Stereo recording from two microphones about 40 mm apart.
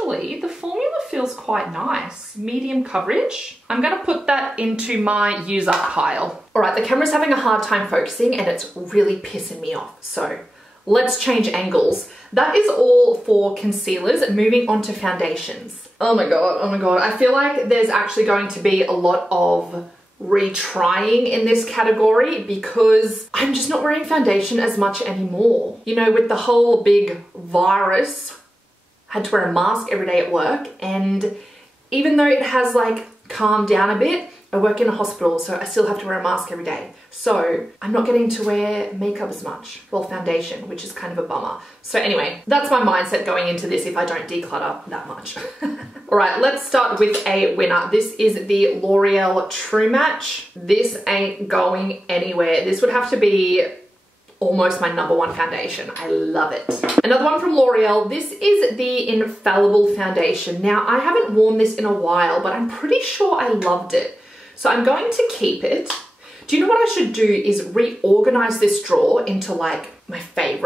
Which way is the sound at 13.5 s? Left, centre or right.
Centre.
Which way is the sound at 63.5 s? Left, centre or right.
Right.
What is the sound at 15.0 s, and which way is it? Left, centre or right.
A woman's voice, centre.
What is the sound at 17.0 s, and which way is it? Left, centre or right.
Speech, right.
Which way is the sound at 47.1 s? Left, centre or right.
Centre.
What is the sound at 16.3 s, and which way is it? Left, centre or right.
A woman's voice, centre.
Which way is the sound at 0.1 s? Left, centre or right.
Centre.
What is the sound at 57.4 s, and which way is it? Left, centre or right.
Speech, centre.